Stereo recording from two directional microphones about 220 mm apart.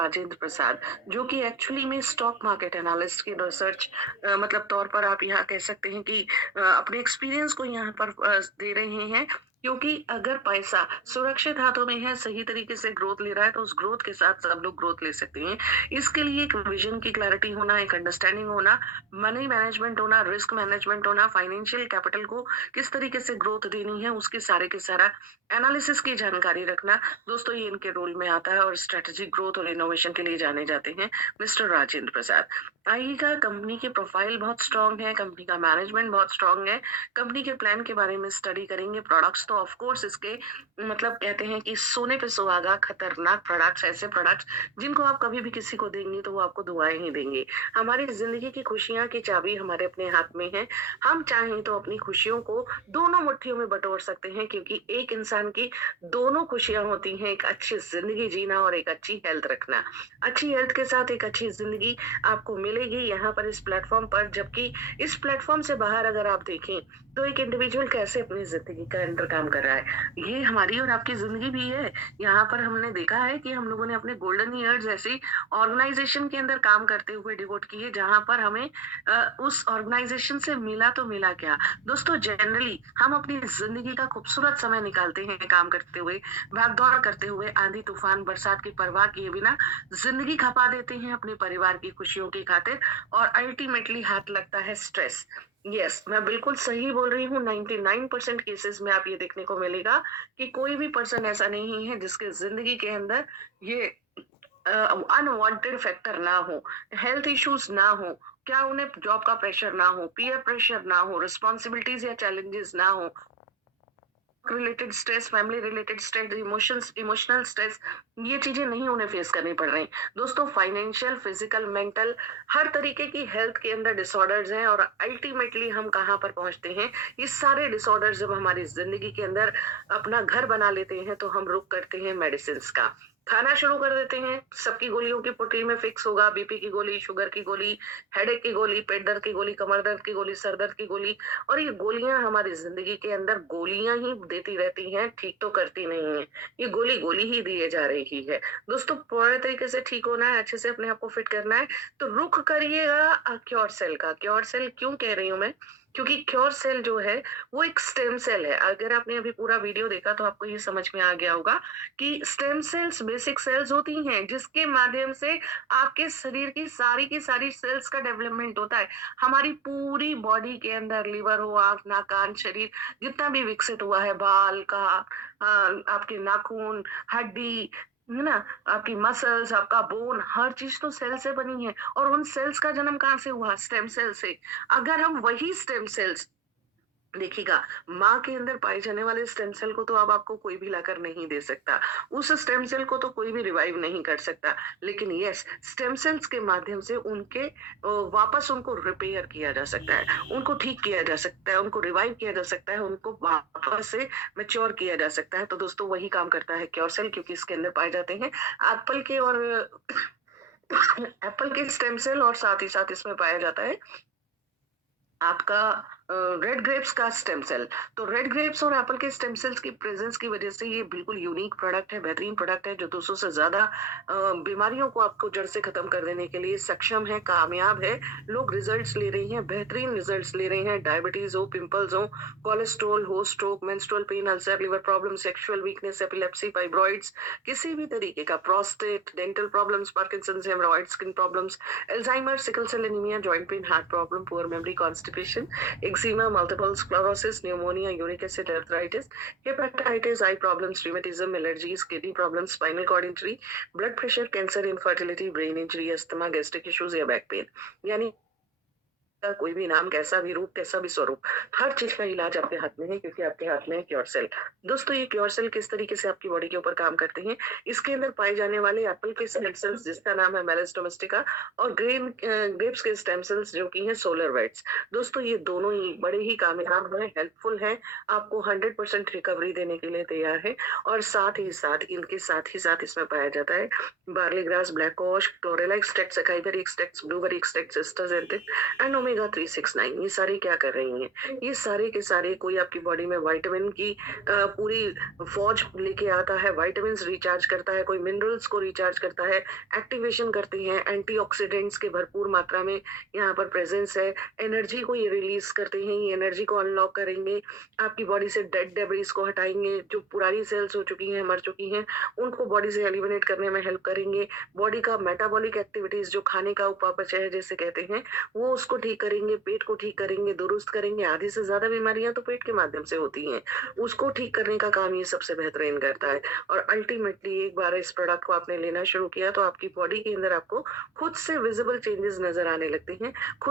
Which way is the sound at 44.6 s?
15° right (ahead or behind).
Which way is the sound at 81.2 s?
10° right (ahead or behind).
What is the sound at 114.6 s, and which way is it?
Speech, 15° right (ahead or behind).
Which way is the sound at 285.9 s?
15° right (ahead or behind).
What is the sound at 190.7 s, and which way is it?
Speech, 15° right (ahead or behind).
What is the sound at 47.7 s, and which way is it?
Speech, 10° right (ahead or behind).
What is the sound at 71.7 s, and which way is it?
Speech, 10° right (ahead or behind).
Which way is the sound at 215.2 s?
15° right (ahead or behind).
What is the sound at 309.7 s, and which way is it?
Speech, 15° right (ahead or behind).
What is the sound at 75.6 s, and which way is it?
Speech, 10° right (ahead or behind).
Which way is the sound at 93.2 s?
10° right (ahead or behind).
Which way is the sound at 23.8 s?
10° right (ahead or behind).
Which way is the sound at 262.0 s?
15° right (ahead or behind).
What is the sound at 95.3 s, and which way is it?
Speech, 15° right (ahead or behind).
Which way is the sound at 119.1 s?
15° right (ahead or behind).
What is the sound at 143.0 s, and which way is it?
Speech, 15° right (ahead or behind).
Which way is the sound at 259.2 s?
15° right (ahead or behind).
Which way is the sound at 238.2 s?
15° right (ahead or behind).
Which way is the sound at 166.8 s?
10° right (ahead or behind).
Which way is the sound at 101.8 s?
50° right (ahead or behind).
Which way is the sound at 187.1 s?
10° right (ahead or behind).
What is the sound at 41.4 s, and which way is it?
A woman's voice, 30° right (ahead or behind).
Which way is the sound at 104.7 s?
15° right (ahead or behind).